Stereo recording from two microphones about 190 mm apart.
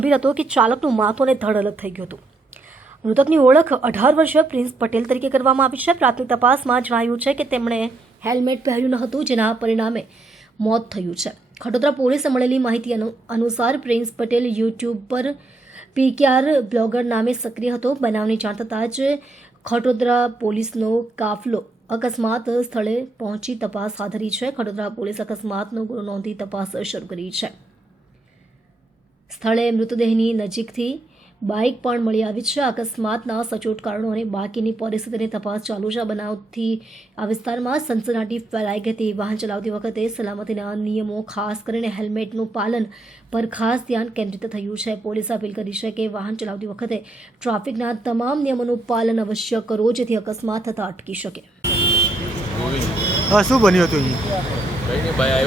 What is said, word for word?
ગંભીર હતો કે ચાલકનું માથું અને ધડ અલગ થઈ ગયું હતું. મૃતકની ઓળખ અઢાર વર્ષીય પ્રિન્સ પટેલ તરીકે કરવામાં આવી છે. પ્રાથમિક તપાસમાં જણાવ્યું છે કે તેમણે હેલ્મેટ પહેર્યું ન હતું, જેના પરિણામે મોત થયું છે. ખટોદરા પોલીસે મળેલી માહિતી અનુસાર પ્રિન્સ પટેલ યુટ્યુબ પર પીકેઆર બ્લોગર નામે સક્રિય હતો. બનાવની જાણ થતાં જ ખટોદરા પોલીસનો કાફલો અકસ્માત સ્થળે પહોંચી તપાસ હાથ ધરી છે. ખટોદરા પોલીસ અકસ્માતનો ગુનો નોંધી તપાસ શરૂ કરી છે. સ્થળે મૃતદેહની નજીકથી બાઇક પણ મળી આવી છે. અકસ્માતના સચોટ કારણો અને બાકીની પરિસ્થિતિની તપાસ ચાલુ છે. બનાવથી આ વિસ્તારમાં સનસનાટી ફેલાઈ ગઈ હતી. વાહન ચલાવતી વખતે સલામતીના નિયમો, ખાસ કરીને હેલ્મેટનું પાલન પર ખાસ ધ્યાન કેન્દ્રિત થયું છે. પોલીસે અપીલ કરી છે કે વાહન ચલાવતી વખતે ટ્રાફિકના તમામ નિયમોનું પાલન અવશ્ય કરો, જેથી અકસ્માત થતાં અટકી શકે. શું બન્યું હતું?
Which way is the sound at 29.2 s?
5° right (ahead or behind).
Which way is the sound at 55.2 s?
5° left (ahead or behind).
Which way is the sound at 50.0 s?
15° right (ahead or behind).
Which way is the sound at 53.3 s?
Centre (ahead or behind).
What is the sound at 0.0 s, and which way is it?
A woman's voice, 5° right (ahead or behind).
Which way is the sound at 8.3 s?
20° right (ahead or behind).